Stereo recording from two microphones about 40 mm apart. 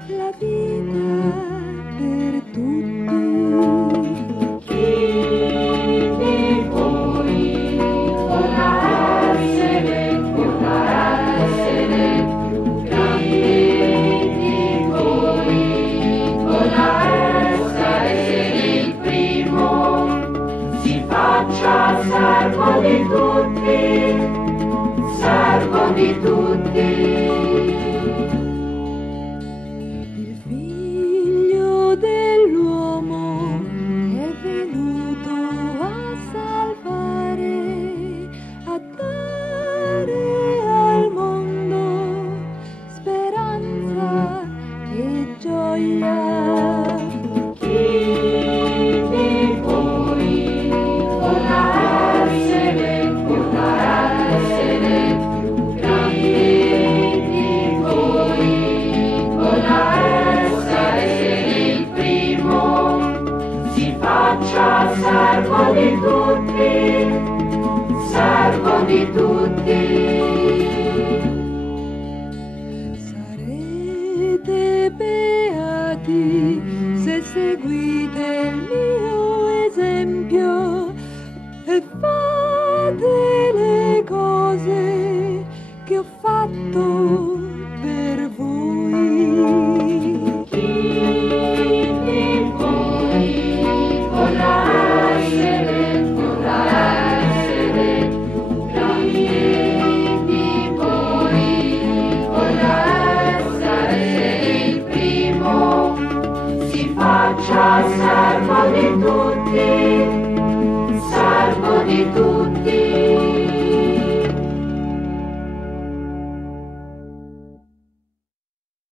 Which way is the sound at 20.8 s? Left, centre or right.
Left.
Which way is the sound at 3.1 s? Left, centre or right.
Left.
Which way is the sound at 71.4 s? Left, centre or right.
Left.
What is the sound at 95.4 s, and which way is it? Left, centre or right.
Music, left.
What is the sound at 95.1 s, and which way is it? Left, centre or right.
Music, left.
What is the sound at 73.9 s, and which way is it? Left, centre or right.
Music, left.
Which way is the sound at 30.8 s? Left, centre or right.
Left.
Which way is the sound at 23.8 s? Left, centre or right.
Left.